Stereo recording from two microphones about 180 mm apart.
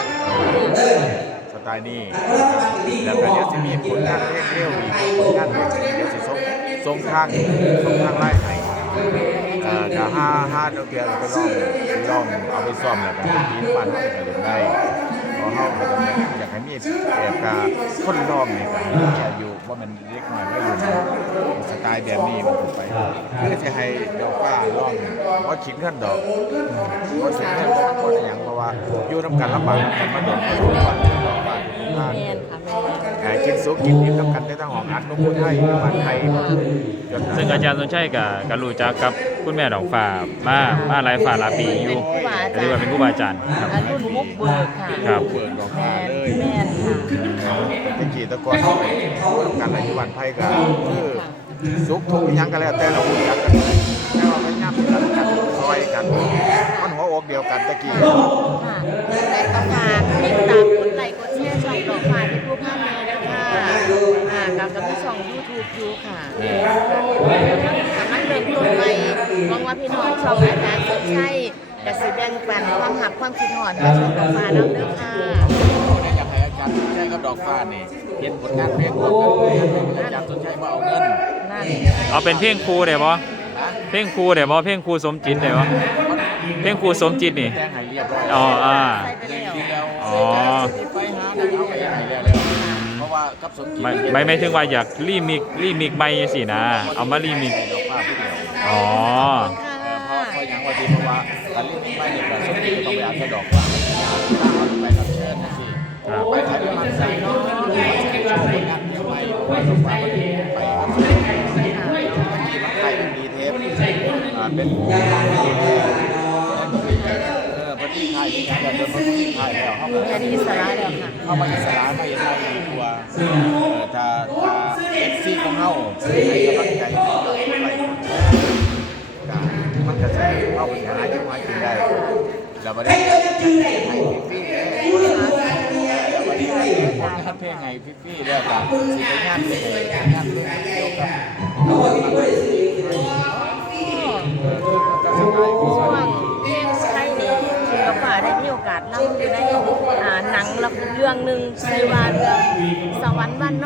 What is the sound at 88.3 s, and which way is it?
A man's voice, 5° left (ahead or behind).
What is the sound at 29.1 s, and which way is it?
Speech, 15° right (ahead or behind).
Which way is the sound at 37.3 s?
5° right (ahead or behind).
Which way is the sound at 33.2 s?
15° right (ahead or behind).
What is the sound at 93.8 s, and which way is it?
A man's voice, centre (ahead or behind).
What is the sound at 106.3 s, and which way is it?
Speech, 30° right (ahead or behind).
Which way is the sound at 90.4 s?
Centre (ahead or behind).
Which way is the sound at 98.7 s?
Centre (ahead or behind).